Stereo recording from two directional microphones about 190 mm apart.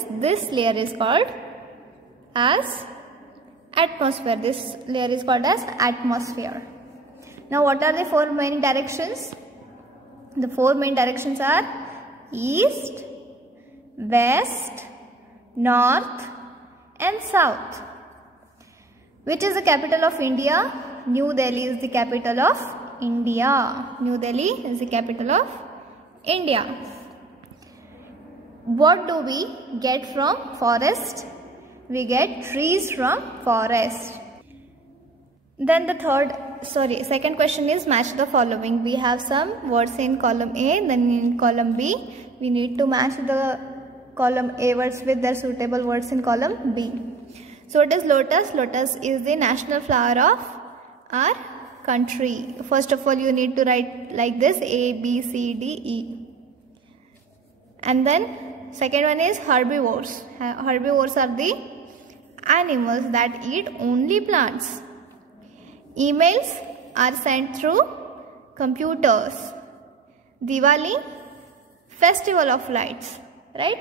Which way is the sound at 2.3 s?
25° right (ahead or behind).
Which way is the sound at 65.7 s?
40° right (ahead or behind).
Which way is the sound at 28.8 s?
20° right (ahead or behind).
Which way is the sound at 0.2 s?
30° right (ahead or behind).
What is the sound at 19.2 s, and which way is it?
A woman's voice, 15° right (ahead or behind).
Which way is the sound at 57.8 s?
35° right (ahead or behind).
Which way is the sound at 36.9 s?
30° right (ahead or behind).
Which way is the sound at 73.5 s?
25° right (ahead or behind).